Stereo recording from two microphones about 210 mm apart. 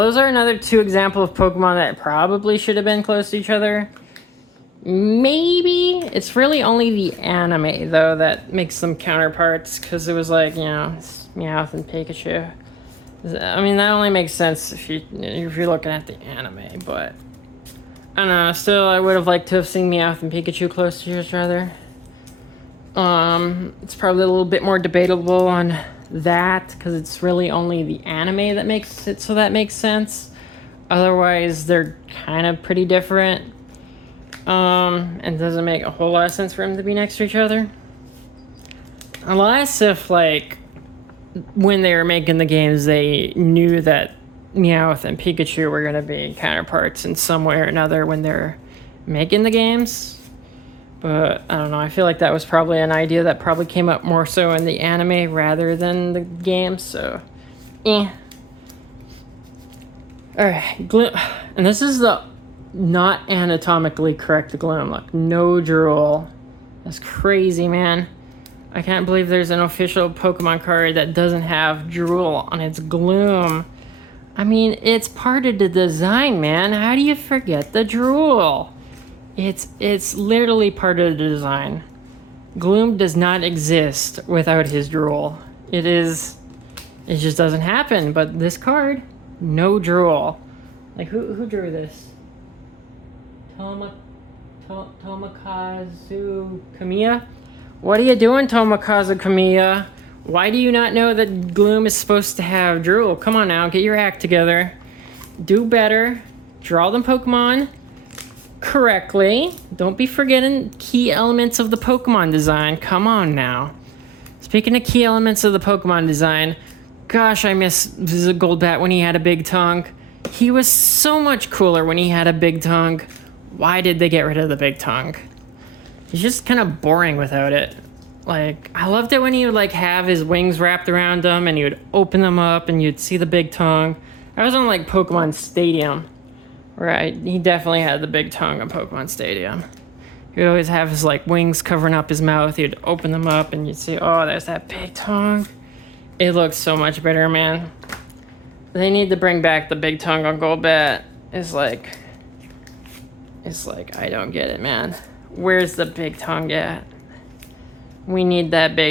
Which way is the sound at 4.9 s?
25° left (ahead or behind).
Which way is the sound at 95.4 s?
35° right (ahead or behind).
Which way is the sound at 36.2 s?
20° right (ahead or behind).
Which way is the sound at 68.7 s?
50° right (ahead or behind).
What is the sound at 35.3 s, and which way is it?
Speech, 15° right (ahead or behind).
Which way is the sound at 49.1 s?
40° right (ahead or behind).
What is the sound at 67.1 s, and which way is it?
Speech, 40° right (ahead or behind).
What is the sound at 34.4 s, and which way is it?
Speech, 30° left (ahead or behind).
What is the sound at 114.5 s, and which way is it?
Speech, 50° right (ahead or behind).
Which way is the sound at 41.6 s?
55° right (ahead or behind).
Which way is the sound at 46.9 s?
45° right (ahead or behind).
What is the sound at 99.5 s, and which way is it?
A woman's voice, 40° right (ahead or behind).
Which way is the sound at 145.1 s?
35° right (ahead or behind).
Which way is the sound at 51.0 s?
30° right (ahead or behind).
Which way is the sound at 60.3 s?
20° right (ahead or behind).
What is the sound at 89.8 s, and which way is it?
Speech, 25° right (ahead or behind).